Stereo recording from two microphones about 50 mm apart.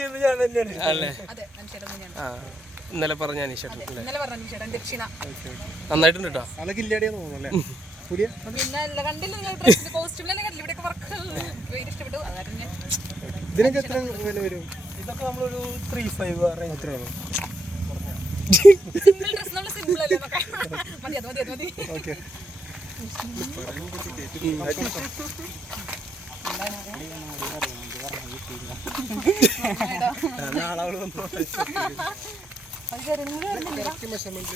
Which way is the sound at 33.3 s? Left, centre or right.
Centre.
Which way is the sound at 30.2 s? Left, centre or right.
Centre.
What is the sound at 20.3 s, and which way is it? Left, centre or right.
Speech, centre.